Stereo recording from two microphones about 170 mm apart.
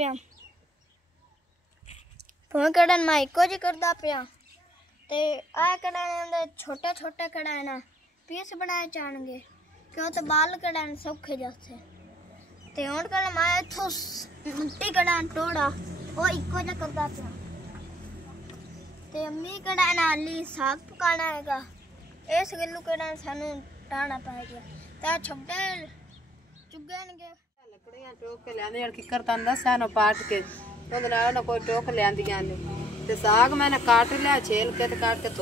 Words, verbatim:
तुम्हें कड़न मैं इको जी करदा पिया ते आ कड़ाने छोटे छोटे कड़ाए ना पीस बनाए जाएंगे क्यों तो बाल कड़ाने सौखे जाते ते हुण कड़े मैं इथों मिट्टी कड़ान टोड़ा वो इको जी करदा पिया ते अम्मी कड़ाए नाली साग पकाना हैगा इस गल्लू कड़ाने सानू टाणा पाएगा ते छोटे चुगणगे लकड़ियां टोक के लियांदे हण किकर तंदा सानो पाट के ਉਹਦੇ ਨਾਲ ਨਾ ਕੋਈ ਟੋਕ ਲਿਆਂਦੀਆਂ ਨੇ ਤੇ ਸਾਗ ਮੈਂ ਨਾ ਕਾਟ ਲਿਆ ਛੇਲ ਕੇ ਤੇ ਕਾਟ ਕੇ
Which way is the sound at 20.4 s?
10° right (ahead or behind).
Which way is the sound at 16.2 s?
Centre (ahead or behind).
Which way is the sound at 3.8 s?
20° left (ahead or behind).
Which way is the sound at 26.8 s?
20° right (ahead or behind).